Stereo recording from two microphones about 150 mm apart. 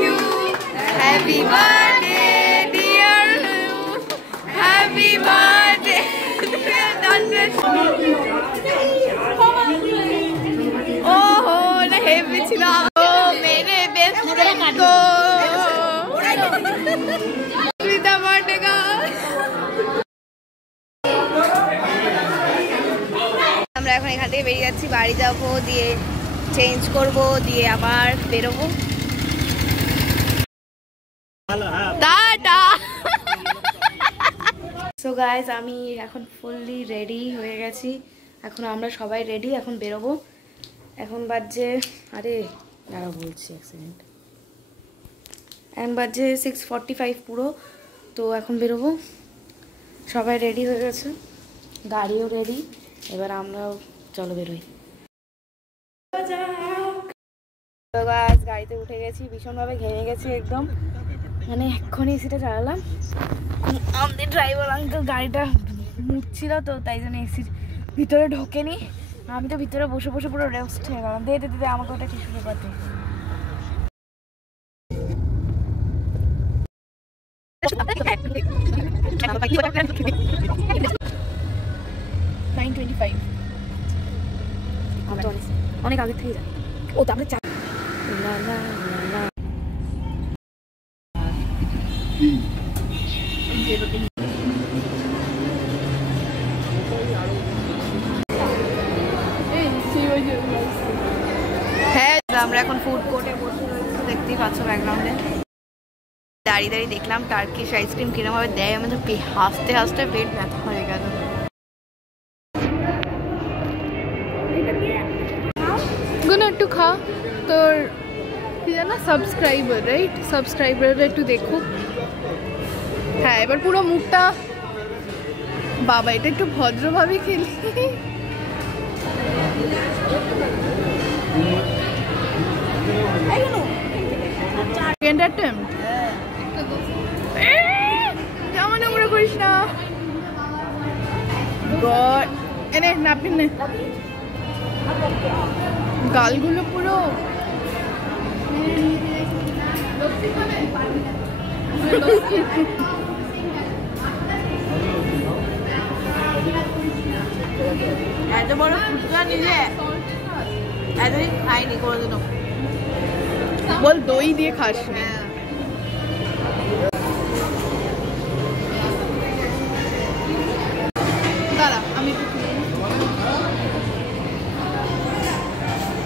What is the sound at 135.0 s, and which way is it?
Speech, 5° left (ahead or behind).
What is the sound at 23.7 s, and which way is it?
Speech, 5° right (ahead or behind).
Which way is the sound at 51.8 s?
25° right (ahead or behind).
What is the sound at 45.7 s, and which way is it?
Speech, 20° right (ahead or behind).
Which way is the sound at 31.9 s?
5° left (ahead or behind).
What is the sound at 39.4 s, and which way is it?
A woman's voice, 10° left (ahead or behind).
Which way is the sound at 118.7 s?
10° left (ahead or behind).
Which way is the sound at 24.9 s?
15° right (ahead or behind).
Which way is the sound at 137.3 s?
5° left (ahead or behind).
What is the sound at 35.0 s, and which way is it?
A woman's voice, 5° right (ahead or behind).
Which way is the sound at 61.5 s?
30° left (ahead or behind).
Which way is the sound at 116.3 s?
20° left (ahead or behind).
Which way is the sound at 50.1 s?
15° right (ahead or behind).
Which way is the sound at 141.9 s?
5° left (ahead or behind).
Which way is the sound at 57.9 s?
20° left (ahead or behind).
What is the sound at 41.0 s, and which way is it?
Speech, 10° right (ahead or behind).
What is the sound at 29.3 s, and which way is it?
Vehicle, 90° left.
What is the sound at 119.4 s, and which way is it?
A woman's voice, 20° left (ahead or behind).